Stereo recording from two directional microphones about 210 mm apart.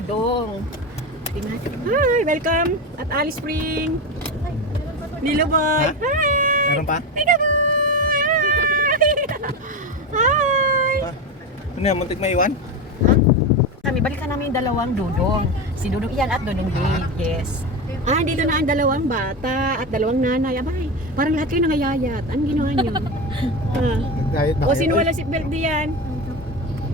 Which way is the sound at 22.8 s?
25° right (ahead or behind).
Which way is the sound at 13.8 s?
5° left (ahead or behind).